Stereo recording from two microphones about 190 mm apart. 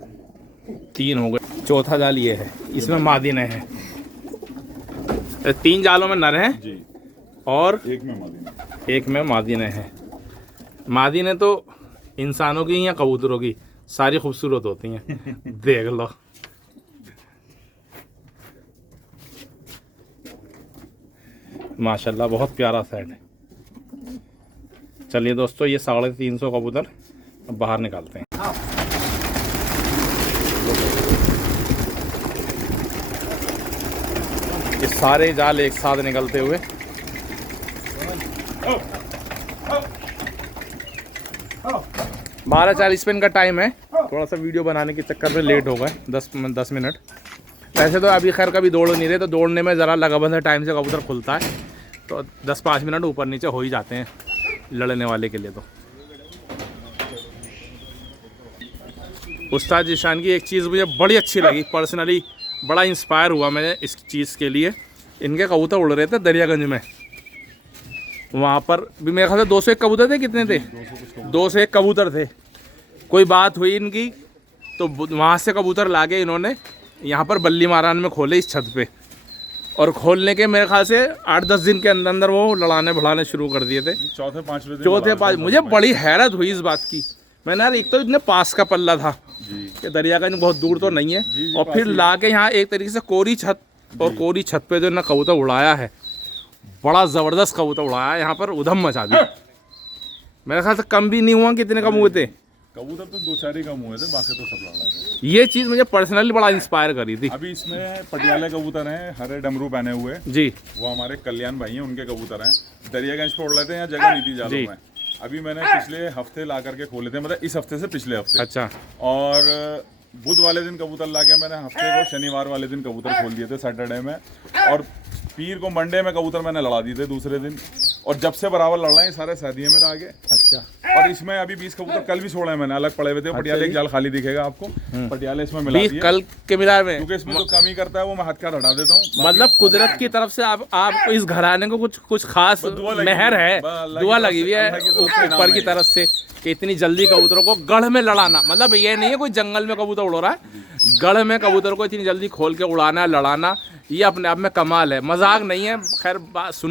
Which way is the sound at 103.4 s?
5° right (ahead or behind).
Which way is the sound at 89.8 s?
15° left (ahead or behind).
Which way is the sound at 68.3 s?
15° left (ahead or behind).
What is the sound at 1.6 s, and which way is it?
Speech, 15° left (ahead or behind).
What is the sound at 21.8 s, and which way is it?
Speech, 5° left (ahead or behind).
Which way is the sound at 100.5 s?
Centre (ahead or behind).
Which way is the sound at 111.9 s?
Centre (ahead or behind).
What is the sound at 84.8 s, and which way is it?
Speech, 15° left (ahead or behind).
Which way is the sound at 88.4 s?
Centre (ahead or behind).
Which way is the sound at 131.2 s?
5° right (ahead or behind).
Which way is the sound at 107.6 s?
20° left (ahead or behind).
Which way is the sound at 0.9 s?
5° left (ahead or behind).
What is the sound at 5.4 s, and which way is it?
Speech, centre (ahead or behind).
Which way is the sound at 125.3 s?
Centre (ahead or behind).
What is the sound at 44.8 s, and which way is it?
Speech, 15° left (ahead or behind).